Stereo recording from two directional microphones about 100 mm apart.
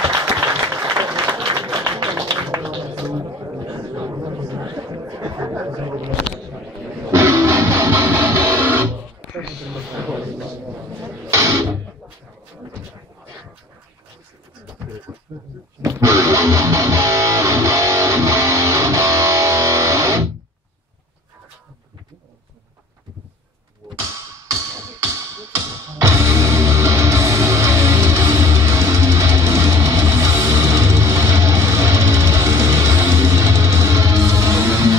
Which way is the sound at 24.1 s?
30° right (ahead or behind).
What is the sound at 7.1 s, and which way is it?
Music, 30° right (ahead or behind).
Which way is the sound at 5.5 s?
25° right (ahead or behind).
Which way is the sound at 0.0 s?
35° right (ahead or behind).